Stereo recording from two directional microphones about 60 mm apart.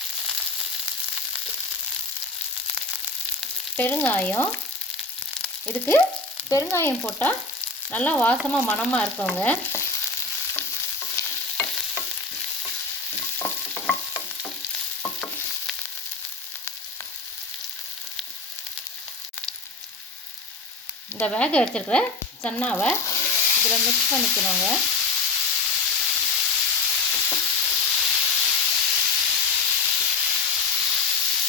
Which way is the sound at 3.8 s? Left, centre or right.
Left.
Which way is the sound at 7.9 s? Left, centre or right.
Left.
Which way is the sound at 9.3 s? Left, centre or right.
Left.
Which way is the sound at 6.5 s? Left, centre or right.
Left.